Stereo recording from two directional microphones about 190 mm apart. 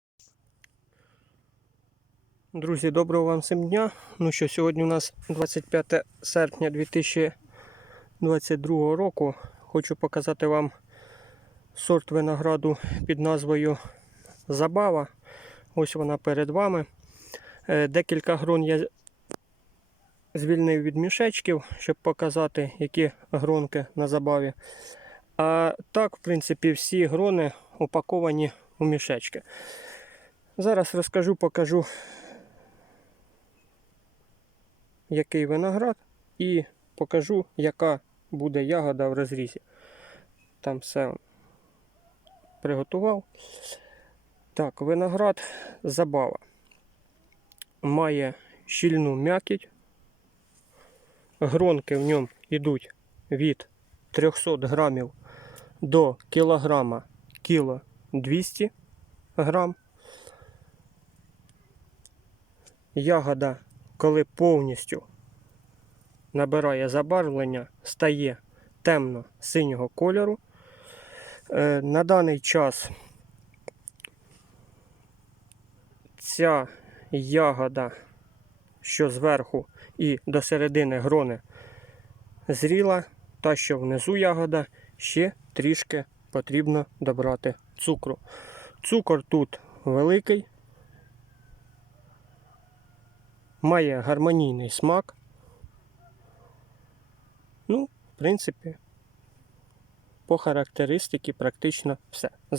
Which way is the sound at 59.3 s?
15° right (ahead or behind).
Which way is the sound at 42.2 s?
10° right (ahead or behind).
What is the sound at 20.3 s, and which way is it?
Speech, 15° right (ahead or behind).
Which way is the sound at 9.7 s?
20° right (ahead or behind).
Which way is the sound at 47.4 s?
10° right (ahead or behind).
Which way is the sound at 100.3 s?
30° right (ahead or behind).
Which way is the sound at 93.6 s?
15° right (ahead or behind).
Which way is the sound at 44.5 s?
10° right (ahead or behind).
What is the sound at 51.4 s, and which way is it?
Speech, 10° right (ahead or behind).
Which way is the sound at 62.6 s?
15° right (ahead or behind).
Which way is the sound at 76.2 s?
10° right (ahead or behind).